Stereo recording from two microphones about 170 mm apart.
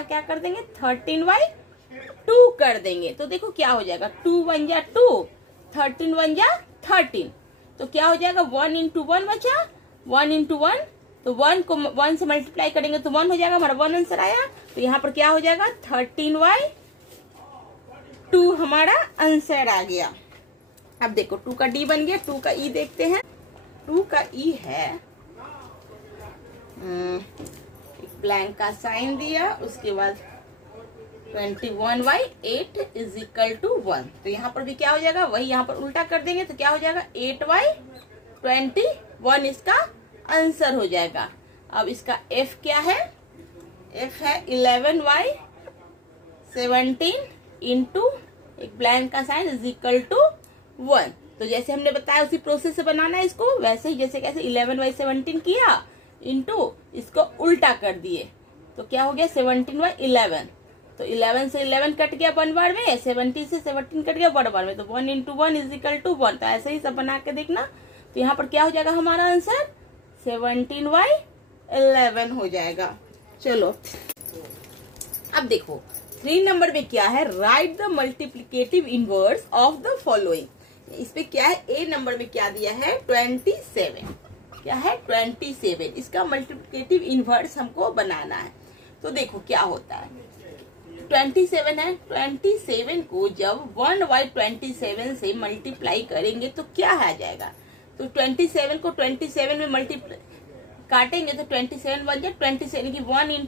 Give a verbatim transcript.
क्या कर देंगे, थर्टीन बाई टू कर देंगे। तो देखो क्या हो जाएगा, टू वन जा टू, थर्टीन वन जा थर्टीन। तो क्या हो जाएगा, वन इंटू वन बचा, वन इंटू वन, तो वन को वन से मल्टीप्लाई करेंगे तो वन हो जाएगा, हमारा वन आंसर आया। तो यहाँ पर क्या हो जाएगा, थर्टीन बाई टू हमारा आंसर आ गया। अब देखो टू का डी बन गया, टू का ई देखते हैं। टू का ई है, ब्लैंक का साइन दिया, उसके बाद twenty one by eight is equal to one. तो यहाँ पर भी क्या हो जाएगा, वही यहाँ पर उल्टा कर देंगे तो क्या हो जाएगा, एट बाई ट्वेंटी वन इसका आंसर हो जाएगा। अब इसका एफ क्या है, एफ है इलेवन बाई सेवनटीन इंटू एक ब्लैंक का sign is equal to one. तो जैसे हमने बताया उसी प्रोसेस से बनाना है इसको, वैसे ही जैसे कैसे इलेवन बाई सेवनटीन किया इंटू इसको उल्टा कर दिए तो क्या हो गया, सेवनटीन बाई इलेवन। तो इलेवन से इलेवन कट गया वन बार में, सेवनटीन से सेवनटीन कट गया वन बार में, तो one into one is equal to one. तो ऐसे ही सब बना के देखना। तो यहाँ पर क्या हो जाएगा हमारा आंसर, सेवनटीन बाई इलेवन हो जाएगा। चलो अब देखो थ्री नंबर में क्या है, right the multiplicative inverse of the following. इस पे क्या है, ए नंबर में क्या दिया है, ट्वेंटी सेवन। क्या है, ट्वेंटी सेवन। इसका मल्टीप्लिकेटिव इनवर्स हमको बनाना है। तो देखो क्या होता है, ट्वेंटी सेवन है, ट्वेंटी सेवन को जब वन बाई ट्वेंटी सेवन से मल्टीप्लाई करेंगे तो क्या आ जाएगा, तो ट्वेंटी सेवन को ट्वेंटी सेवन में मल्टीप्लाई काटेंगे तो ट्वेंटी सेवन बन जाए, ट्वेंटी सेवन की वन इंटू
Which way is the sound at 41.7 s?
45° left (ahead or behind).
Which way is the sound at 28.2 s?
50° left (ahead or behind).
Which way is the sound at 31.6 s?
55° left (ahead or behind).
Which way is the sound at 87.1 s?
60° left (ahead or behind).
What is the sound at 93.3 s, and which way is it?
A woman's voice, 50° left (ahead or behind).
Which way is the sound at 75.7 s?
45° left (ahead or behind).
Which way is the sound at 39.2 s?
55° left (ahead or behind).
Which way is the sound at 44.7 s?
45° left (ahead or behind).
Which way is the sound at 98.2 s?
55° left (ahead or behind).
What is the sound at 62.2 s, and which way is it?
A woman's voice, 45° left (ahead or behind).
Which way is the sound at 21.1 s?
60° left (ahead or behind).